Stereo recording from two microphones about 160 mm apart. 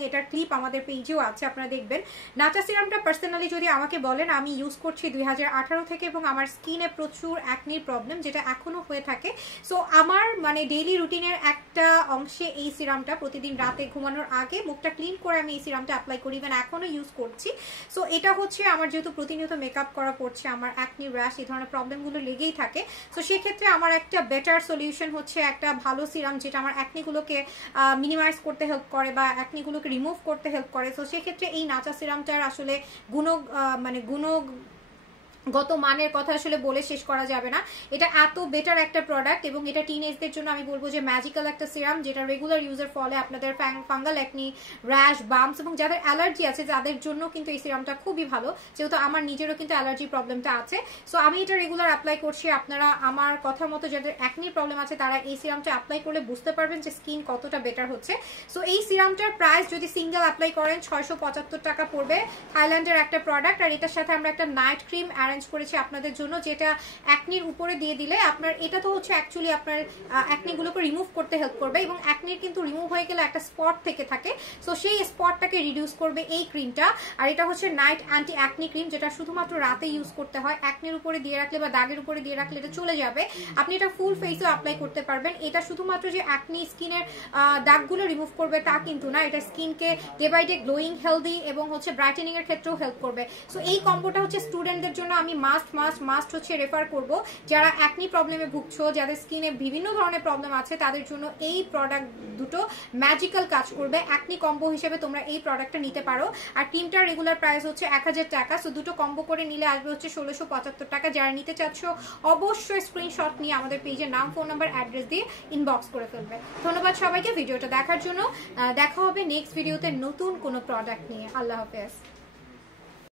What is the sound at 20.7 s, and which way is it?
A woman's voice, 20° right (ahead or behind).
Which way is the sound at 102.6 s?
20° right (ahead or behind).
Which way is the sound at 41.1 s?
20° right (ahead or behind).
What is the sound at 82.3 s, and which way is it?
A woman's voice, 20° right (ahead or behind).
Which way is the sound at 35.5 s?
20° right (ahead or behind).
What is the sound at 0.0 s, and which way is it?
A woman's voice, 20° right (ahead or behind).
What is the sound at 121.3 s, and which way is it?
A woman's voice, 15° right (ahead or behind).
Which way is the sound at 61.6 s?
20° right (ahead or behind).